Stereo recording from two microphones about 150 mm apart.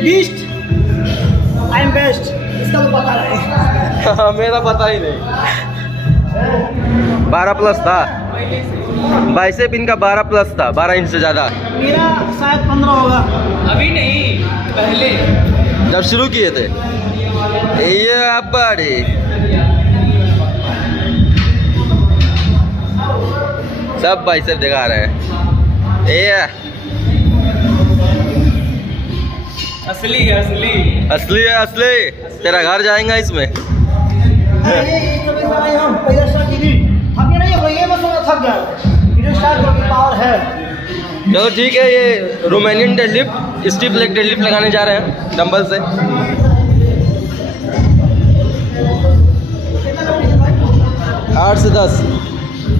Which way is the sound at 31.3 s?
10° right (ahead or behind).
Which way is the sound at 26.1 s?
10° right (ahead or behind).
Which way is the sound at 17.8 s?
20° left (ahead or behind).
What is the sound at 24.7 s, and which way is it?
A man's voice, 15° right (ahead or behind).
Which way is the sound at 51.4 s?
25° left (ahead or behind).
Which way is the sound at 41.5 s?
Centre (ahead or behind).